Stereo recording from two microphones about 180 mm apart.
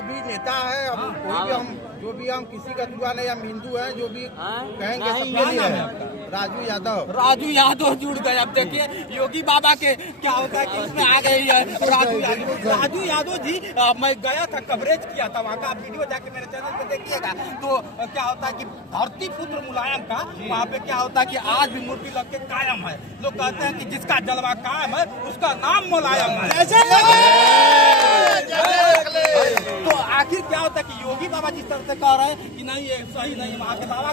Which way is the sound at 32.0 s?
35° left (ahead or behind).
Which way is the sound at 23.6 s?
15° left (ahead or behind).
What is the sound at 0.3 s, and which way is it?
Speech, 15° left (ahead or behind).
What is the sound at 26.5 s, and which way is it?
Speech, 45° right (ahead or behind).